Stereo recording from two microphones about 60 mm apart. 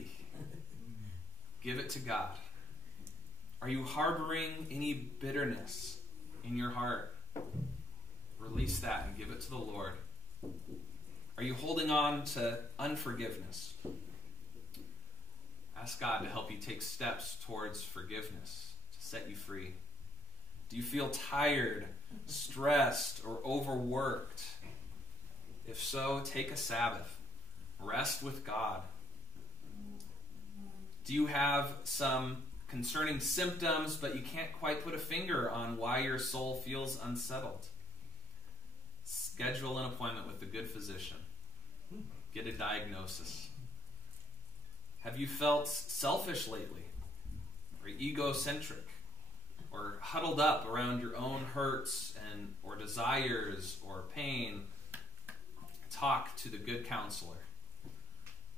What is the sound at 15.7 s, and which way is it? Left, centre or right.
Speech, centre.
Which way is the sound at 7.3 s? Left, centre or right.
Left.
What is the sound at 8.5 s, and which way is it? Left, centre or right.
Speech, centre.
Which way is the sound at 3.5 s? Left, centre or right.
Centre.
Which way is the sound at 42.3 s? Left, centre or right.
Centre.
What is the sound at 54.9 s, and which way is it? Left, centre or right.
Finger snapping, right.